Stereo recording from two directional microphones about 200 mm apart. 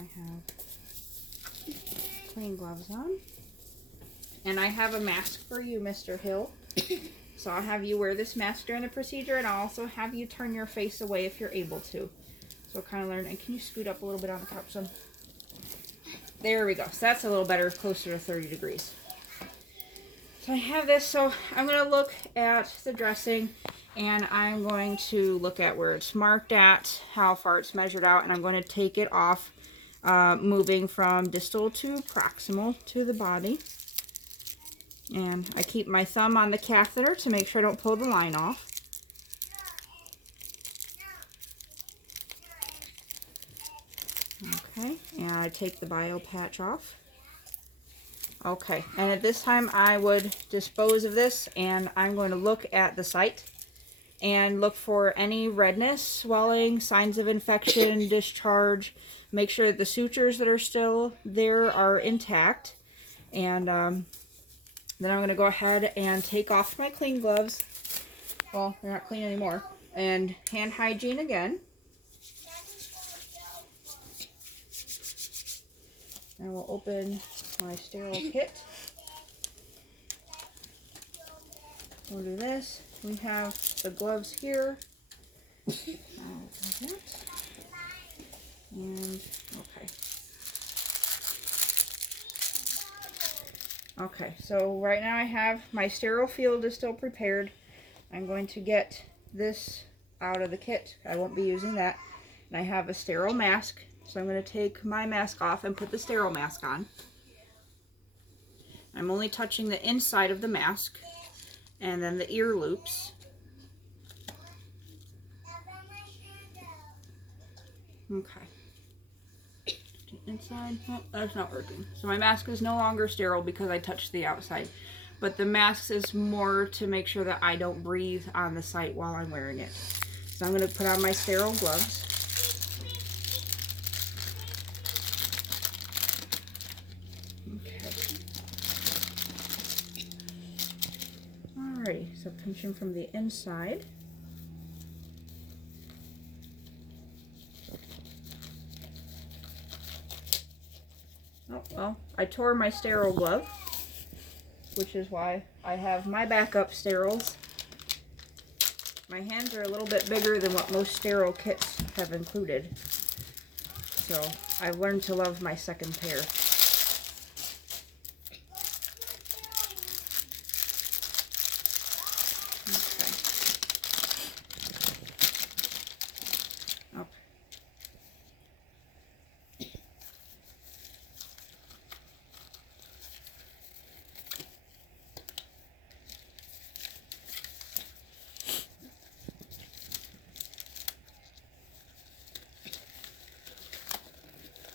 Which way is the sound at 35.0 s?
30° left (ahead or behind).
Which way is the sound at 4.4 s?
20° left (ahead or behind).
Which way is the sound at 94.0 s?
15° left (ahead or behind).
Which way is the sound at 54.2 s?
30° left (ahead or behind).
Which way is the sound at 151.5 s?
20° left (ahead or behind).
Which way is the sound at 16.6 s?
10° left (ahead or behind).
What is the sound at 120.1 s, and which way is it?
Speech, 10° left (ahead or behind).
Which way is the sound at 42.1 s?
15° right (ahead or behind).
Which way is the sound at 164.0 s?
10° left (ahead or behind).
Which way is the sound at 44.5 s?
20° left (ahead or behind).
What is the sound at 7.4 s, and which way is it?
Speech, 15° left (ahead or behind).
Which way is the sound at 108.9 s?
15° left (ahead or behind).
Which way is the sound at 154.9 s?
15° left (ahead or behind).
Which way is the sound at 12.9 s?
5° left (ahead or behind).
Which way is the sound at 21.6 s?
20° left (ahead or behind).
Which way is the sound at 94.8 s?
5° left (ahead or behind).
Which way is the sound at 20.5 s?
25° left (ahead or behind).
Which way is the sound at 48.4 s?
20° left (ahead or behind).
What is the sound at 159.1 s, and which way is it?
Speech, 15° left (ahead or behind).